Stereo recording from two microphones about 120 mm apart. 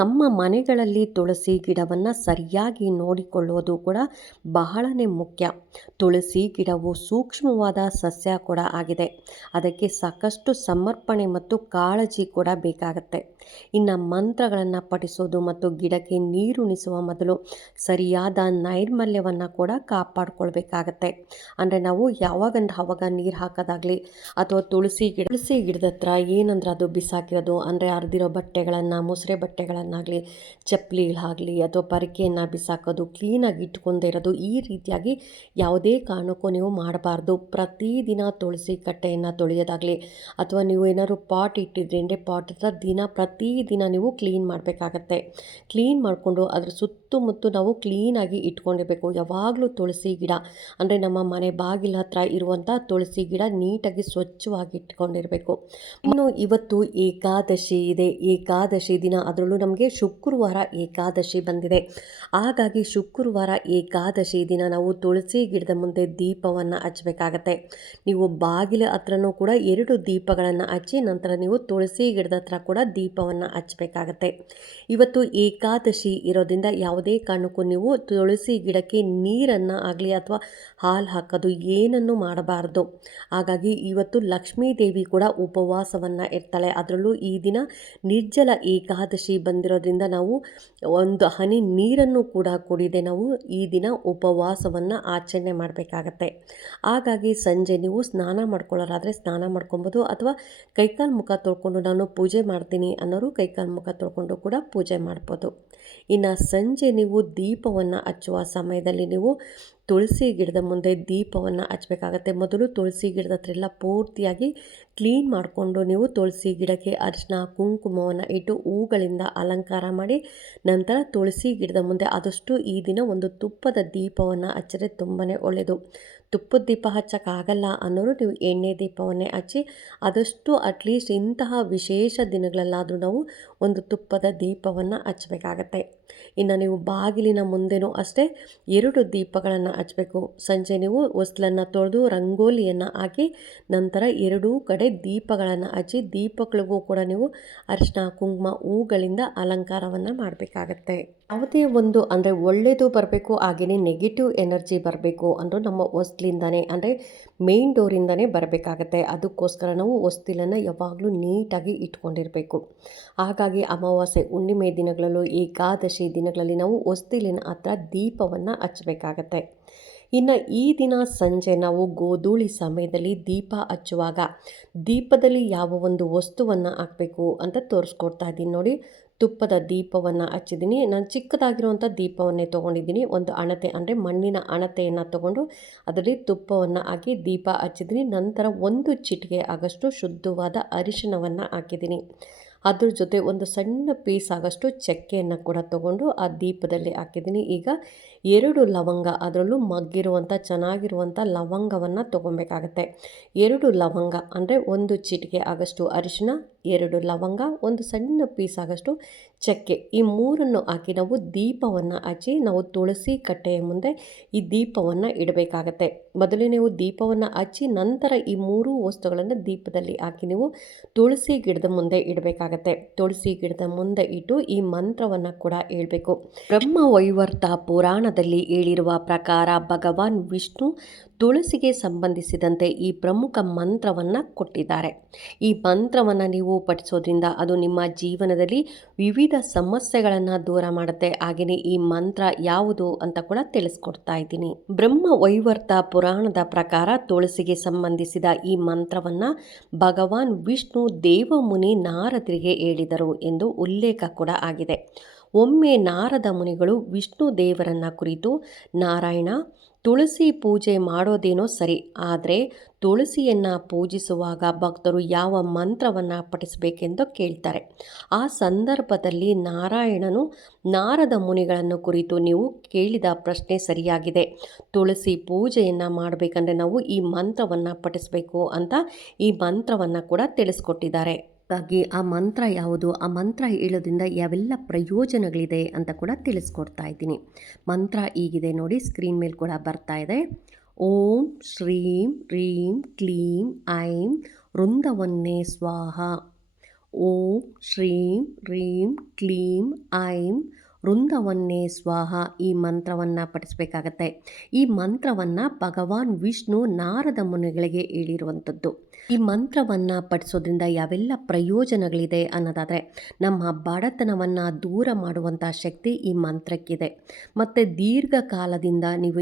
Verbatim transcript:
ನಮ್ಮ ಮನೆಗಳಲ್ಲಿ ತುಳಸಿ ಗಿಡವನ್ನು ಸರಿಯಾಗಿ ನೋಡಿಕೊಳ್ಳುವುದು ಕೂಡ ಬಹಳನೇ ಮುಖ್ಯ. ತುಳಸಿ ಗಿಡವು ಸೂಕ್ಷ್ಮವಾದ ಸಸ್ಯ ಕೂಡ ಆಗಿದೆ. ಅದಕ್ಕೆ ಸಾಕಷ್ಟು ಸಮರ್ಪಣೆ ಮತ್ತು ಕಾಳಜಿ ಕೂಡ ಬೇಕಾಗುತ್ತೆ. ಇನ್ನು ಮಂತ್ರಗಳನ್ನು ಪಠಿಸೋದು ಮತ್ತು ಗಿಡಕ್ಕೆ ನೀರುಣಿಸುವ ಮೊದಲು ಸರಿಯಾದ ನೈರ್ಮಲ್ಯವನ್ನು ಕೂಡ ಕಾಪಾಡಿಕೊಳ್ಬೇಕಾಗತ್ತೆ. ಅಂದರೆ ನಾವು ಯಾವಾಗಂದ್ರೆ ಅವಾಗ ನೀರು ಹಾಕೋದಾಗಲಿ ಅಥವಾ ತುಳಸಿ ಗಿಡ ತುಳಸಿ ಗಿಡದ ಹತ್ರ ಏನಂದ್ರೆ ಅದು ಬಿಸಾಕಿರೋದು ಅಂದರೆ ಅರ್ದಿರೋ ಬಟ್ಟೆಗಳನ್ನು, ಮುಸ್ರೆ ಬಟ್ಟೆಗಳನ್ನಾಗಲಿ, ಚಪ್ಪಲಿಗಳಾಗಲಿ ಅಥವಾ ಪರಿಕೆಯನ್ನು ಬಿಸಾಕೋದು, ಕ್ಲೀನಾಗಿ ಇಟ್ಕೊಂಡೇ ಇರೋದು, ಈ ರೀತಿಯಾಗಿ ಯಾವುದೇ ಕಾರಣಕ್ಕೂ ನೀವು ಮಾಡಬಾರ್ದು. ಪ್ರತಿದಿನ ತುಳಸಿ ಕಟ್ಟೆಯನ್ನು ತೊಳೆಯೋದಾಗಲಿ ಅಥವಾ ನೀವು ಏನಾದ್ರು ಪಾಟ್ ಇಟ್ಟಿದ್ರಿ ಅಂದರೆ ಪಾಟ್ ಹತ್ರ ದಿನ ಪ್ರತಿದಿನ ನೀವು ಕ್ಲೀನ್ ಮಾಡಬೇಕಾಗತ್ತೆ. ಕ್ಲೀನ್ ಮಾಡಿಕೊಂಡು ಅದ್ರ ಸುತ್ತಮುತ್ತ ನಾವು ಕ್ಲೀನಾಗಿ ಇಟ್ಕೊಂಡಿರಬೇಕು. ಯಾವಾಗಲೂ ತುಳಸಿ ಗಿಡ ಅಂದರೆ ನಮ್ಮ ಮನೆ ಬಾಗಿಲ ಹತ್ರ ಇರುವಂಥ ತುಳಸಿ ಗಿಡ ನೀಟಾಗಿ ಸ್ವಚ್ಛವಾಗಿ ಇಟ್ಕೊಂಡಿರಬೇಕು. ಇನ್ನು ಇವತ್ತು ಏಕಾದಶಿ ಇದೆ. ಏಕಾದಶಿ ದಿನ ಅದರಲ್ಲೂ ನಮಗೆ ಶುಕ್ರವಾರ ಏಕಾದಶಿ ಬಂದಿದೆ. ಹಾಗಾಗಿ ಶುಕ್ರವಾರ ಏಕಾದಶಿ ದಿನ ನಾವು ತುಳಸಿ ಗಿಡದ ಮುಂದೆ ದೀಪವನ್ನು ಹಚ್ಚಬೇಕಾಗತ್ತೆ. ನೀವು ಬಾಗಿಲ ಹತ್ರನೂ ಕೂಡ ಎರಡು ದೀಪಗಳನ್ನು ಹಚ್ಚಿ ನಂತರ ನೀವು ತುಳಸಿ ಗಿಡದ ಹತ್ರ ಕೂಡ ದೀಪವನ್ನು ಹಚ್ಚಬೇಕಾಗತ್ತೆ. ಇವತ್ತು ಏಕಾದಶಿ ಇರೋದ್ರಿಂದ ಯಾವುದೇ ಕಾರಣಕ್ಕೂ ನೀವು ತುಳಸಿ ಗಿಡಕ್ಕೆ ನೀರನ್ನು ಆಗಲಿ ಅಥವಾ ಹಾಲು ಹಾಕೋದು ಏನನ್ನು ಮಾಡಬಾರ್ದು. ಹಾಗಾಗಿ ಇವತ್ತು ಲಕ್ಷ್ಮೀ ದೇವಿ ಕೂಡ ಉಪವಾಸವನ್ನು ಇರ್ತಾಳೆ. ಅದರಲ್ಲೂ ಈ ದಿನ ನಿರ್ಜಲ ಏಕಾದಶಿ ಬಂದಿರೋದ್ರಿಂದ ನಾವು ಒಂದು ಹನಿ ನೀರನ್ನು ಕೂಡ ಕುಡಿದೆ ನಾವು ಈ ದಿನ ಉಪವಾಸವನ್ನು ಆಚರಣೆ ಮಾಡಬೇಕಾಗತ್ತೆ. ಹಾಗಾಗಿ ಸಂಜೆ ನೀವು ಸ್ನಾನ ಮಾಡ್ಕೊಳ್ಳೋರಾದರೆ ಸ್ನಾನ ಮಾಡ್ಕೊಬೋದು ಅಥವಾ ಕೈಕಾಲು ಮುಖ ತೊಳ್ಕೊಂಡು ನಾನು ಪೂಜೆ ಮಾಡ್ತೀನಿ ಅನ್ನೋರು ಕೈಕಾಲು ಮುಖ ತೊಳ್ಕೊಂಡು ಕೂಡ ಪೂಜೆ ಮಾಡ್ಬೋದು. ಇನ್ನು ಸಂಜೆ ನೀವು ದೀಪವನ್ನು ಹಚ್ಚುವ ಸಮಯದಲ್ಲಿ ನೀವು ತುಳಸಿ ಗಿಡದ ಮುಂದೆ ದೀಪವನ್ನು ಹಚ್ಚಬೇಕಾಗತ್ತೆ. ಮೊದಲು ತುಳಸಿ ಗಿಡದ ಹತ್ರ ಎಲ್ಲ ಪೂರ್ತಿಯಾಗಿ ಕ್ಲೀನ್ ಮಾಡಿಕೊಂಡು ನೀವು ತುಳಸಿ ಗಿಡಕ್ಕೆ ಅರಿಶಿನ ಕುಂಕುಮವನ್ನು ಇಟ್ಟು ಹೂಗಳಿಂದ ಅಲಂಕಾರ ಮಾಡಿ ನಂತರ ತುಳಸಿ ಗಿಡದ ಮುಂದೆ ಆದಷ್ಟು ಈ ದಿನ ಒಂದು ತುಪ್ಪದ ದೀಪವನ್ನು ಹಚ್ಚಿದ್ರೆ ತುಂಬಾ ಒಳ್ಳೆಯದು. ತುಪ್ಪದ ದೀಪ ಹಚ್ಚೋಕ್ಕಾಗಲ್ಲ ಅನ್ನೋರು ನೀವು ಎಣ್ಣೆ ದೀಪವನ್ನೇ ಹಚ್ಚಿ ಆದಷ್ಟು ಅಟ್ಲೀಸ್ಟ್ ಇಂತಹ ವಿಶೇಷ ದಿನಗಳಲ್ಲಾದರೂ ನಾವು ಒಂದು ತುಪ್ಪದ ದೀಪವನ್ನು ಹಚ್ಚಬೇಕಾಗತ್ತೆ. ಇನ್ನು ನೀವು ಬಾಗಿಲಿನ ಮುಂದೆನೂ ಅಷ್ಟೇ ಎರಡು ದೀಪಗಳನ್ನು ಹಚ್ಚಬೇಕು. ಸಂಜೆ ನೀವು ಹೊಸ್ಲನ್ನು ತೊಳೆದು ರಂಗೋಲಿಯನ್ನು ಹಾಕಿ ನಂತರ ಎರಡೂ ಕಡೆ ದೀಪಗಳನ್ನು ಹಚ್ಚಿ ದೀಪಗಳಿಗೂ ಕೂಡ ನೀವು ಅರಿಶಿನ ಕುಂಕುಮ ಹೂಗಳಿಂದ ಅಲಂಕಾರವನ್ನು ಮಾಡಬೇಕಾಗತ್ತೆ. ಯಾವುದೇ ಒಂದು ಅಂದರೆ ಒಳ್ಳೆಯದು ಬರಬೇಕು ಹಾಗೆಯೇ ನೆಗೆಟಿವ್ ಎನರ್ಜಿ ಬರಬೇಕು ಅಂದರೂ ನಮ್ಮ ಹೊಸ್ಲಿಂದನೇ ಅಂದರೆ ಮೇನ್ ಡೋರಿಂದನೇ ಬರಬೇಕಾಗತ್ತೆ. ಅದಕ್ಕೋಸ್ಕರ ನಾವು ಹೊಸ್ತಿಲನ್ನು ಯಾವಾಗಲೂ ನೀಟಾಗಿ ಇಟ್ಕೊಂಡಿರಬೇಕು. ಹಾಗಾಗಿ ಅಮಾವಾಸ್ಯೆ ಹುಣ್ಣಿಮೆ ದಿನಗಳಲ್ಲೂ ಏಕಾದಶಿ ದಿನಗಳಲ್ಲಿ ನಾವು ಹೊಸ್ತಿಲಿನ ಹತ್ರ ದೀಪವನ್ನು ಹಚ್ಚಬೇಕಾಗತ್ತೆ. ಇನ್ನು ಈ ದಿನ ಸಂಜೆ ನಾವು ಗೋಧೂಳಿ ಸಮಯದಲ್ಲಿ ದೀಪ ಹಚ್ಚುವಾಗ ದೀಪದಲ್ಲಿ ಯಾವ ಒಂದು ವಸ್ತುವನ್ನು ಹಾಕಬೇಕು ಅಂತ ತೋರಿಸ್ಕೊಡ್ತಾ ಇದ್ದೀನಿ ನೋಡಿ. ತುಪ್ಪದ ದೀಪವನ್ನು ಹಚ್ಚಿದ್ದೀನಿ. ನಾನು ಚಿಕ್ಕದಾಗಿರುವಂಥ ದೀಪವನ್ನೇ ತೊಗೊಂಡಿದ್ದೀನಿ. ಒಂದು ಅಣತೆ ಅಂದರೆ ಮಣ್ಣಿನ ಅಣತೆಯನ್ನು ತೊಗೊಂಡು ಅದರಲ್ಲಿ ತುಪ್ಪವನ್ನು ಹಾಕಿ ದೀಪ ಹಚ್ಚಿದ್ದೀನಿ. ನಂತರ ಒಂದು ಚಿಟಿಕೆ ಆಗಷ್ಟು ಶುದ್ಧವಾದ ಅರಿಶಿಣವನ್ನು ಹಾಕಿದ್ದೀನಿ. ಅದ್ರ ಜೊತೆ ಒಂದು ಸಣ್ಣ ಪೀಸ್ ಆಗಷ್ಟು ಚಕ್ಕೆಯನ್ನು ಕೂಡ ತೊಗೊಂಡು ಆ ದೀಪದಲ್ಲಿ ಹಾಕಿದ್ದೀನಿ. ಈಗ ಎರಡು ಲವಂಗ, ಅದರಲ್ಲೂ ಮಗ್ಗಿರುವಂಥ ಚೆನ್ನಾಗಿರುವಂಥ ಲವಂಗವನ್ನು ತೊಗೊಬೇಕಾಗತ್ತೆ. ಎರಡು ಲವಂಗ ಅಂದರೆ ಒಂದು ಚಿಟಿಕೆ ಆಗಷ್ಟು ಅರಿಶಿಣ, ಎರಡು ಲವಂಗ, ಒಂದು ಸಣ್ಣ ಪೀಸ್ ಆಗಷ್ಟು ಚಕ್ಕೆ, ಈ ಮೂರನ್ನು ಹಾಕಿ ನಾವು ದೀಪವನ್ನು ಹಚ್ಚಿ ನಾವು ತುಳಸಿ ಕಟ್ಟೆಯ ಮುಂದೆ ಈ ದೀಪವನ್ನು ಇಡಬೇಕಾಗತ್ತೆ. ಮೊದಲೇ ನೀವು ದೀಪವನ್ನು ಹಚ್ಚಿ ನಂತರ ಈ ಮೂರು ವಸ್ತುಗಳನ್ನು ದೀಪದಲ್ಲಿ ಹಾಕಿ ನೀವು ತುಳಸಿ ಗಿಡದ ಮುಂದೆ ಇಡಬೇಕಾಗತ್ತೆ. ತುಳಸಿ ಗಿಡದ ಮುಂದೆ ಇಟ್ಟು ಈ ಮಂತ್ರವನ್ನು ಕೂಡ ಹೇಳಬೇಕು. ಬ್ರಹ್ಮ ವೈವರ್ತ ಪುರಾಣದಲ್ಲಿ ಹೇಳಿರುವ ಪ್ರಕಾರ ಭಗವಾನ್ ವಿಷ್ಣು ತುಳಸಿಗೆ ಸಂಬಂಧಿಸಿದಂತೆ ಈ ಪ್ರಮುಖ ಮಂತ್ರವನ್ನು ಕೊಟ್ಟಿದ್ದಾರೆ. ಈ ಮಂತ್ರವನ್ನು ನೀವು ಪಠಿಸೋದ್ರಿಂದ ಅದು ನಿಮ್ಮ ಜೀವನದಲ್ಲಿ ವಿವಿಧ ಸಮಸ್ಯೆಗಳನ್ನು ದೂರ ಮಾಡುತ್ತೆ. ಹಾಗೆಯೇ ಈ ಮಂತ್ರ ಯಾವುದು ಅಂತ ಕೂಡ ತಿಳಿಸ್ಕೊಡ್ತಾ ಇದ್ದೀನಿ. ಬ್ರಹ್ಮ ವೈವರ್ತ ಪುರಾಣದ ಪ್ರಕಾರ ತುಳಸಿಗೆ ಸಂಬಂಧಿಸಿದ ಈ ಮಂತ್ರವನ್ನು ಭಗವಾನ್ ವಿಷ್ಣು ದೇವಮುನಿ ನಾರದರಿಗೆ ಹೇಳಿದರು ಎಂದು ಉಲ್ಲೇಖ ಕೂಡ ಆಗಿದೆ. ಒಮ್ಮೆ ನಾರದ ಮುನಿಗಳು ವಿಷ್ಣು ದೇವರನ್ನ ಕುರಿತು, ನಾರಾಯಣ, ತುಳಸಿ ಪೂಜೆ ಮಾಡೋದೇನೋ ಸರಿ, ಆದರೆ ತುಳಸಿಯನ್ನು ಪೂಜಿಸುವಾಗ ಭಕ್ತರು ಯಾವ ಮಂತ್ರವನ್ನು ಪಠಿಸಬೇಕೆಂದು ಕೇಳ್ತಾರೆ. ಆ ಸಂದರ್ಭದಲ್ಲಿ ನಾರಾಯಣನು ನಾರದ ಮುನಿಗಳನ್ನು ಕುರಿತು ನೀವು ಕೇಳಿದ ಪ್ರಶ್ನೆ ಸರಿಯಾಗಿದೆ, ತುಳಸಿ ಪೂಜೆಯನ್ನು ಮಾಡಬೇಕಂದ್ರೆ ನಾವು ಈ ಮಂತ್ರವನ್ನು ಪಠಿಸಬೇಕು ಅಂತ ಈ ಮಂತ್ರವನ್ನು ಕೂಡ ತಿಳಿಸ್ಕೊಟ್ಟಿದ್ದಾರೆ. ಹಾಗಾಗಿ ಆ ಮಂತ್ರ ಯಾವುದು, ಆ ಮಂತ್ರ ಹೇಳೋದ್ರಿಂದ ಯಾವೆಲ್ಲ ಪ್ರಯೋಜನಗಳಿದೆ ಅಂತ ಕೂಡ ತಿಳಿಸ್ಕೊಡ್ತಾ ಇದ್ದೀನಿ. ಮಂತ್ರ ಹೀಗಿದೆ ನೋಡಿ, ಸ್ಕ್ರೀನ್ ಮೇಲೆ ಕೂಡ ಬರ್ತಾ ಇದೆ. ಓಂ ಶ್ರೀಂ ರೀಂ ಕ್ಲೀಂ ಐಂ ವೃಂದವನ್ನೇ ಸ್ವಾಹ. ಓಂ ಶ್ರೀಂ ರೀಂ ಕ್ಲೀಂ ಐಂ ವೃಂದವನ್ನೇ ಸ್ವಾಹ. ಈ ಮಂತ್ರವನ್ನು ಪಠಿಸಬೇಕಾಗತ್ತೆ. ಈ ಮಂತ್ರವನ್ನು ಭಗವಾನ್ ವಿಷ್ಣು ನಾರದ ಮುನಿಗಳಿಗೆ ಹೇಳಿರುವಂಥದ್ದು. ಈ ಮಂತ್ರವನ್ನು ಪಠಿಸೋದ್ರಿಂದ ಯಾವೆಲ್ಲ ಪ್ರಯೋಜನಗಳಿದೆ ಅನ್ನೋದಾದರೆ, ನಮ್ಮ ಬಡತನವನ್ನು ದೂರ ಮಾಡುವಂಥ ಶಕ್ತಿ ಈ ಮಂತ್ರಕ್ಕಿದೆ. ಮತ್ತು ದೀರ್ಘಕಾಲದಿಂದ ನೀವು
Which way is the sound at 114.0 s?
45° right (ahead or behind).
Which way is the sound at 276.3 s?
Centre (ahead or behind).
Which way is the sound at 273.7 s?
Centre (ahead or behind).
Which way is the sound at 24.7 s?
40° right (ahead or behind).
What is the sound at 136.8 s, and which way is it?
A woman's voice, 50° right (ahead or behind).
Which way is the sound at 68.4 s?
45° right (ahead or behind).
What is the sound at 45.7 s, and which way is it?
Speech, 40° right (ahead or behind).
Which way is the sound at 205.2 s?
45° right (ahead or behind).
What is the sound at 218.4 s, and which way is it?
Speech, 25° right (ahead or behind).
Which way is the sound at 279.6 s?
5° left (ahead or behind).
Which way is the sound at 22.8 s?
30° right (ahead or behind).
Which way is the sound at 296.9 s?
35° right (ahead or behind).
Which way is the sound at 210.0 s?
30° right (ahead or behind).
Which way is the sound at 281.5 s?
30° right (ahead or behind).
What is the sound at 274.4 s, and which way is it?
A woman's voice, 35° right (ahead or behind).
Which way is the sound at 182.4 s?
40° right (ahead or behind).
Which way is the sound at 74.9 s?
40° right (ahead or behind).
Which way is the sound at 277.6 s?
Centre (ahead or behind).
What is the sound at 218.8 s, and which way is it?
A woman's voice, 35° right (ahead or behind).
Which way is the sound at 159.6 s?
35° right (ahead or behind).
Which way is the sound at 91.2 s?
50° right (ahead or behind).